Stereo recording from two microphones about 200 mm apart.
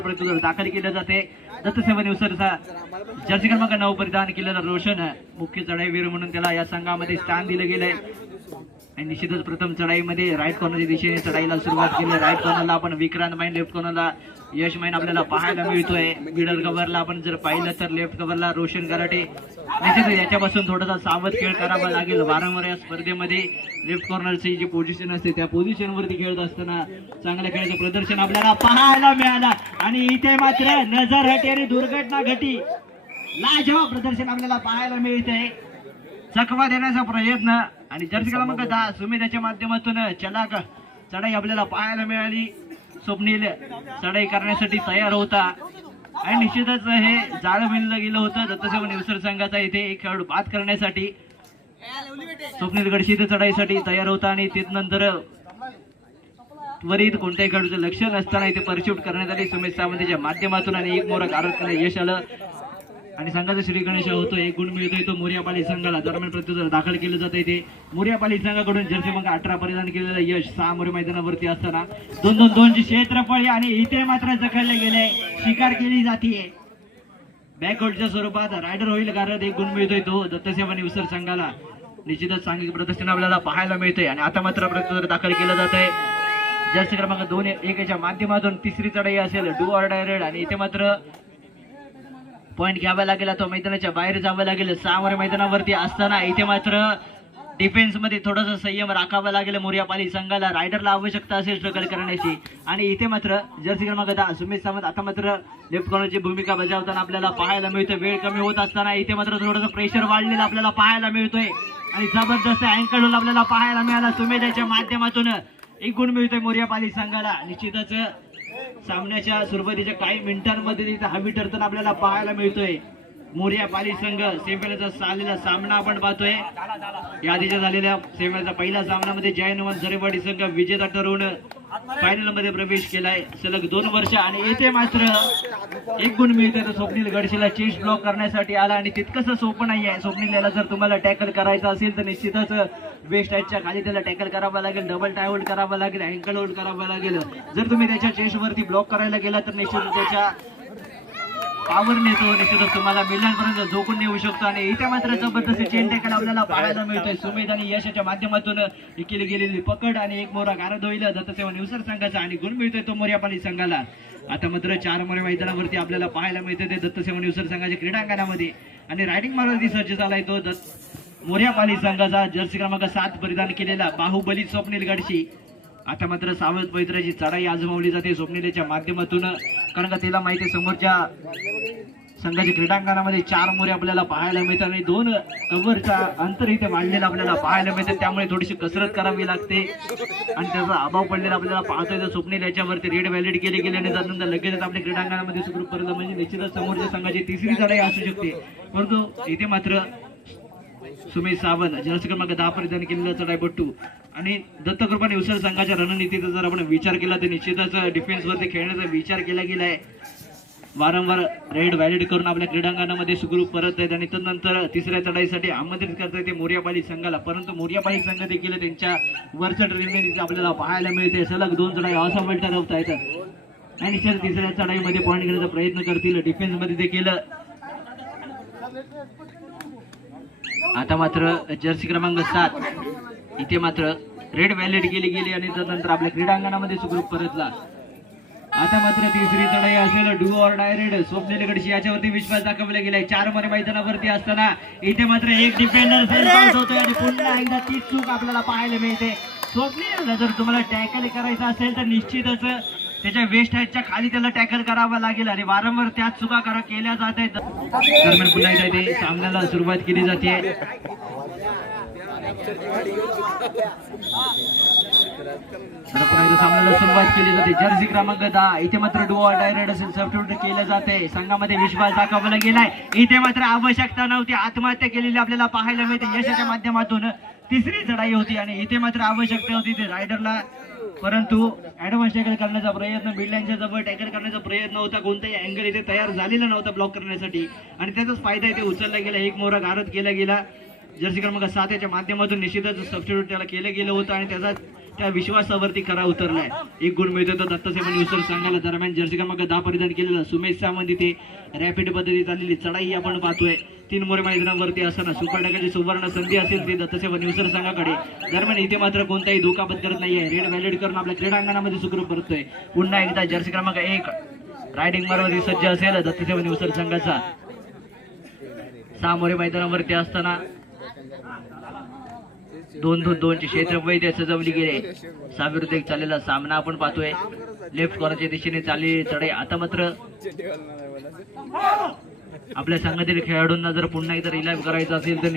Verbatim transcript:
दाखल केलं जाते. दत्तसेवा दिवसाचा जर्सी क्रमांक नऊ परिधान केलेला रोशन मुख्य चढाईवीर म्हणून त्याला या संघामध्ये स्थान दिलं गेलंय. आणि निश्चितच प्रथम चढाईमध्ये राईट कॉर्नरच्या दिशेने चढाईला सुरुवात केली. राईट कॉर्नरला आपण विक्रांत माईन, लेफ्ट कॉर्नरला यश माईन आपल्याला पाहायला मिळतोय. मिडल कव्हरला आपण जर पाहिलं तर लेफ्ट कव्हरला रोशन कराटे. निश्चितच याच्यापासून थोडासा सावध खेळ करावा लागेल. वारंवार या स्पर्धेमध्ये लेफ्ट कॉर्नरची जी पोझिशन असते त्या पोझिशनवरती खेळत असताना चांगल्या खेळाचं प्रदर्शन आपल्याला पाहायला मिळालं. आणि इथे मात्र नजर हटी आणि दुर्घटना घटी लाजवाब प्रदर्शन आपल्याला पाहायला मिळतंय. चकवा देण्याचा प्रयत्न आणि जर्सी क्रमांक दहा सुमेधाच्या माध्यमातून चलाक चढाई आपल्याला पाहायला मिळाली. स्वप्नील चढाई करण्यासाठी तयार होता आणि निश्चितच हे जाळं विणलं गेलं होतं दत्तसेवा निवसर संघाचा इथे एक खेळाडू बाद करण्यासाठी. स्वप्नील गडशीत चढाईसाठी तयार होता आणि त्यानंतर त्वरित कोणत्याही खेळाडूचं लक्ष नसताना इथे परशूट करण्यात आली सुमेध सावंतच्या माध्यमातून आणि एक मोरा गारद करण्यास यश आलं. आणि संघाचा श्री गणेश होतो. एक गुण मिळतोय तो मोरियापाली संघाला. दरम्यान प्रत्युत्तर दाखल केलं जातं इथे मोरियापाली संघाकडून जर्सी मग अठरा परिधान केलेलं यश सहा मोरे मैदानावरती असताना दोन दोन दोनची क्षेत्रफळ आणि इथे मात्र जखडले गेले. शिकार केली जाते बॅकवर्डच्या स्वरूपात. रायडर होईल गारद. एक गुण मिळतोय तो दत्तसेवा निवसर संघाला. निश्चितच सांघिक प्रदर्शन आपल्याला पाहायला मिळतंय. आणि आता मात्र प्रत्युत्तर दाखल केलं जात आहे जर्सी क्रमांक दोन एकाच्या माध्यमातून. तिसरी चढाई असेल डू ऑर डाय रेड आणि इथे मात्र पॉईंट घ्यावा लागेल. तो मैदानाच्या बाहेर जावं लागेल. सहा मैदानावरती असताना इथे मात्र डिफेन्स मध्ये थोडासा संयम राखावा लागेल मोरियापाली संघाला. रायडरला आवश्यकता असेल स्ट्रगल करण्याची. आणि इथे मात्र जर्सी क्रमांक दहा सुमेध सावंत आता मात्र लेफ्ट कॉर्नरची भूमिका बजावताना आपल्याला पाहायला मिळतोय. वेळ कमी होत असताना इथे मात्र थोडंसं प्रेशर वाढलेलं आपल्याला पाहायला मिळतोय आणि जबरदस्त अँकल होल आपल्याला पाहायला मिळाला सुमेधाच्या माध्यमातून. एक गुण मिळतोय मोरियापाली संघाला. निश्चितच सामन्याच्या सुरुवातीच्या काही मिनिटांमध्ये तिथे हवी ठरताना आपल्याला पाहायला मिळतोय. मोरियापाली संघ सेमीफायनलचा झालेला सामना आपण पाहतोय. या आधीच्या झालेल्या सेमीफायनलचा पहिला सामन्यामध्ये जयनवन झरेवाडी संघ विजेता ठरवून फायनल मध्ये प्रवेश केलाय सलग दोन वर्ष. आणि येथे मात्र एक गुण मिळतोय तर स्वप्नील गडशीला चेस्ट ब्लॉक करण्यासाठी आला आणि तितकंसं सोपं नाही आहे. स्वप्नील याला जर तुम्हाला टॅकल करायचं असेल तर निश्चितच वेस्ट टाईटच्या खाली त्याला टॅकल करावं लागेल. डबल टाय होल्ड करावा लागेल. अँकल होल्ड करावा लागेल. जर तुम्ही त्याच्या चेस्ट वरती ब्लॉक करायला गेला तर निश्चितच त्याच्या पावर नेतो निश्चितच तुम्हाला मिडलँडपर्यंत झोकून नेऊ शकतो. आणि इथे मात्र जबरदस्त चेन टॅकल आपल्याला पाहायला मिळतोय सुमेध आणि यशाच्या माध्यमातून केली गेलेली पकड आणि एक मोरा गारद होईल दत्तसेवा निवसर संघाचा आणि गुण मिळतोय तो मोरियापाली संघाला. आता मात्र चार मोरे मैदानावरती आपल्याला पाहायला मिळतोय ते दत्तसेवा निवसर संघाच्या क्रीडांगणामध्ये आणि रायडिंग मारवरती सज्ज झालाय तो दत्त मोर्यापाली संघाचा जर्सी क्रमांक सात परिधान केलेला बाहुबली स्वप्नील गडशी आता मात्र सावध पवित्राची चढाई आजमावली जाते स्वप्नीलच्या माध्यमातून, कारण का तिला माहिती समोरच्या संघाच्या क्रीडांगणामध्ये चार मोरे आपल्याला पाहायला मिळतात आणि दोन कव्हरचा अंतर इथे वाढलेला आपल्याला पाहायला मिळते, त्यामुळे थोडीशी कसरत करावी लागते आणि त्याचा अभाव पडलेला आपल्याला पाहतोय. तर स्वप्नील याच्यावरती रेड व्हॅलिड केले गेले आणि त्यानंतर लगेचच आपल्या क्रीडांगणामध्ये सुखरूप परत म्हणजे निश्चितच समोरच्या संघाची तिसरी चढाई असू शकते, परंतु इथे मात्र सुमेश सावंत जर्सी क्रमांक दहा परिधान केलेला चढाईपट्टू आणि दत्तकृपा निवसर संघाच्या रणनीतीचा जर आपण विचार केला तर निश्चितच डिफेन्स वरती खेळण्याचा विचार केला गेला आहे. वारंवार रेड व्हॅलिड करून आपल्या क्रीडांगणामध्ये सुखरूप परत आहेत आणि त्यानंतर तिसऱ्या चढाईसाठी आमंत्रित करता येते मोर्यापाली संघाला, परंतु मोर्यापाली संघ देखील त्यांच्या वरच्या रणनीती आपल्याला पाहायला मिळते. सलग दोन चढाई असफल ठरवता येतात आणि निश्चित तिसऱ्या चढाईमध्ये पॉईंट घेण्याचा प्रयत्न करतील. डिफेन्स मध्ये देखील आता मात्र जर्सी क्रमांक सात इथे मात्र रेड व्हॅलिड केली गेली आणि त्यानंतर आपल्या क्रीडांगणामध्ये सुखरूप परतला. आता मात्र तिसरी चढाई असेल do or die red Swapnil Gadshi याच्यावरती विश्वास दाखवला गेलाय. चार मोरे मैदानावरती असताना इथे मात्र एक डिफेंडर सेल्फ आउट होतोय आणि पुन्हा एकदा तीच चूक आपल्याला पाहायला मिळते. स्वप्नील जर तुम्हाला टॅकल करायचं असेल तर निश्चितच त्याच्या वेस्ट हाईटच्या खाली त्याला टॅकल करावा लागेल आणि वारंवार त्याच चुका करा केल्या जात आहेत. दरम्यान पुन्हा एकदा इथे सामन्याला सुरुवात केली जाते. सामन्याला सुरुवात केली जाते. जर्सी क्रमांक दहा इथे मात्र डू ऑर डाय रेड असेल सबस्टिट्यूट केलं जाते. संघामध्ये विश्वास दाखवला गेलाय. इथे मात्र आवश्यकता नव्हती, आत्महत्या केलेली आपल्याला पाहायला मिळते यशाच्या माध्यमातून. तिसरी चढाई होती आणि इथे मात्र आवश्यकता होती ते रायडरला, परंतु ऍडव्हान्स टॅकल करण्याचा प्रयत्न बिल्डांच्या जवळ टॅकल करण्याचा प्रयत्न होता. कोणताही अँगल इथे तयार झालेला नव्हता ब्लॉक करण्यासाठी आणि त्याचाच फायदा इथे उचलला गेला. एक मोरा गारद केला गेला जर्सी क्रमांक सात याच्या माध्यमातून. निश्चितच सबस्टिट्यूट त्याला केलं गेलं होतं आणि त्याचा त्या विश्वासावरती खरा उतरलाय. एक गुण मिळतो तर दत्तसेवन निवसर संघाला. दरम्यान जर्सी क्रमांक दहा परिधान केलेला सुमेश सावंत इथे रॅपिड पद्धती चाललेली चढाई आपण पाहतोय. तीन मोरे मैदानावरती असताना सुपर टॅकलची सुवर्ण संधी असेल ती दत्तसेवन निवसर संघाकडे. दरम्यान इथे मात्र कोणताही धोका पत्करत नाहीये. रेड व्हॅलिड करून आपल्या क्रीडांगणामध्ये सुखरूप परतोय. पुन्हा एकदा जर्सी क्रमांक एक रायडिंग मारवरती सज्ज असेल दत्तसेवन निवसर संघाचा. सहा मोरे मैदानावरती असताना दोन दोन दोनचे क्षेत्रफळ इथे सजवली गेले. सहा विरुद्ध एक चाललेला सामना आपण पाहतोय. लेफ्ट कॉर्नरच्या दिशेने चाललेली चढाई. आता मात्र आपल्या संघातील खेळाडूंना जर पुन्हा एकदा रिलाइव्ह करायचं असेल तर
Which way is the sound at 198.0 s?
45° left (ahead or behind).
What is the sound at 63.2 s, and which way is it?
A man's voice, 15° left (ahead or behind).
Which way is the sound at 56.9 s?
10° right (ahead or behind).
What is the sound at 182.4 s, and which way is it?
A man's voice, 20° left (ahead or behind).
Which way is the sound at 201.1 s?
40° left (ahead or behind).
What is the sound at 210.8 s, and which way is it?
A man's voice, 35° left (ahead or behind).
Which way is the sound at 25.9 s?
30° left (ahead or behind).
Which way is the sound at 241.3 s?
50° left (ahead or behind).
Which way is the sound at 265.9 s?
20° right (ahead or behind).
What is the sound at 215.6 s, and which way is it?
A man's voice, 45° left (ahead or behind).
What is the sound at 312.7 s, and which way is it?
A man's voice, 10° left (ahead or behind).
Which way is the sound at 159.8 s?
40° left (ahead or behind).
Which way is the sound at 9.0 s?
10° right (ahead or behind).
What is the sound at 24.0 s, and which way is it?
A man's voice, centre (ahead or behind).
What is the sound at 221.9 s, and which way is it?
A man's voice, 30° left (ahead or behind).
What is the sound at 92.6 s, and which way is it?
Speech, 5° right (ahead or behind).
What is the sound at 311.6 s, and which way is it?
A man's voice, 35° left (ahead or behind).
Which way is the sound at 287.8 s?
35° left (ahead or behind).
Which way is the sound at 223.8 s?
20° left (ahead or behind).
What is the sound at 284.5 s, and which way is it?
A man's voice, 40° left (ahead or behind).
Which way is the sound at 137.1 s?
5° left (ahead or behind).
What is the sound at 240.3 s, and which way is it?
A man's voice, 40° left (ahead or behind).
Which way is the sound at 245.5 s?
25° left (ahead or behind).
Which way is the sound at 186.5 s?
15° left (ahead or behind).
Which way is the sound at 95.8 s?
5° right (ahead or behind).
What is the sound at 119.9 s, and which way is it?
A man's voice, 40° left (ahead or behind).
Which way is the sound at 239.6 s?
40° left (ahead or behind).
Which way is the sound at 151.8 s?
10° right (ahead or behind).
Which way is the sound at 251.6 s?
5° left (ahead or behind).